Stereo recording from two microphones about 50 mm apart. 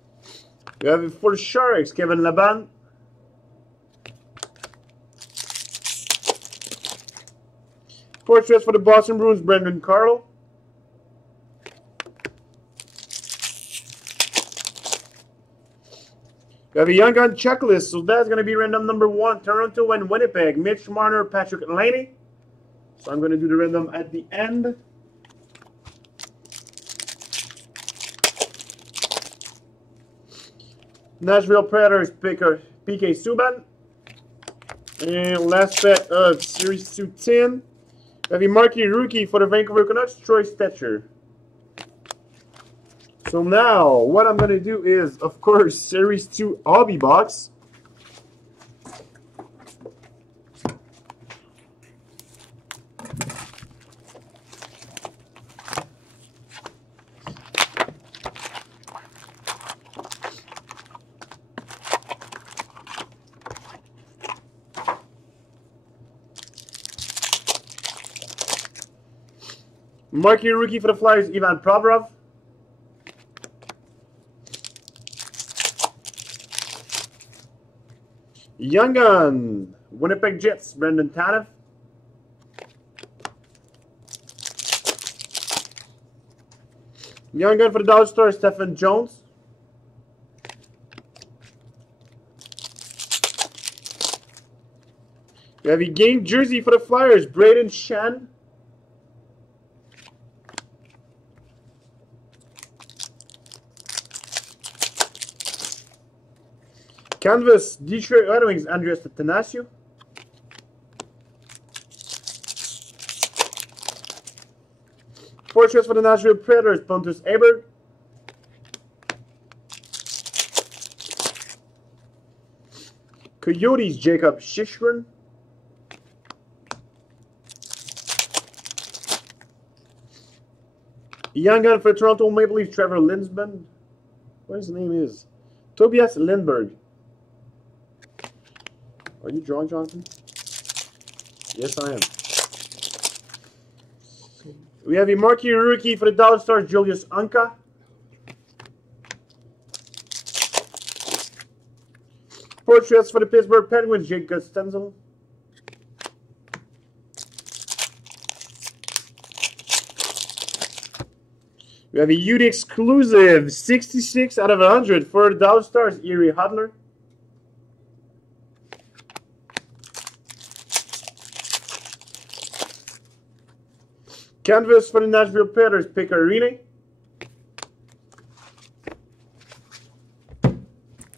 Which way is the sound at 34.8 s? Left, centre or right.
Right.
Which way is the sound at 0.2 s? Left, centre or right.
Centre.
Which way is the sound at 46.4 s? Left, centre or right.
Left.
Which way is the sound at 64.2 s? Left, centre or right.
Left.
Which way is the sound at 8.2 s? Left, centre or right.
Centre.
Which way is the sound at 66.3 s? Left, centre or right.
Centre.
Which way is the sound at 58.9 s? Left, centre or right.
Right.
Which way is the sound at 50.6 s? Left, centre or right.
Centre.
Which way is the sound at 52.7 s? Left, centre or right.
Right.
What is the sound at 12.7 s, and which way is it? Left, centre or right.
Tearing, centre.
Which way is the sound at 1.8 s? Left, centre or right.
Left.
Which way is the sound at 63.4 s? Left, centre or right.
Centre.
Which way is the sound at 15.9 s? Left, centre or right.
Centre.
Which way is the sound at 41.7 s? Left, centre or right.
Right.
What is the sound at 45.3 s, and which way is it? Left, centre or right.
Speech, left.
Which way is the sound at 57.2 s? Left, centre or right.
Centre.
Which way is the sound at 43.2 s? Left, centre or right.
Left.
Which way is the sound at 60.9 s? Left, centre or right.
Centre.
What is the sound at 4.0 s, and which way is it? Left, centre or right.
Computer keyboard, right.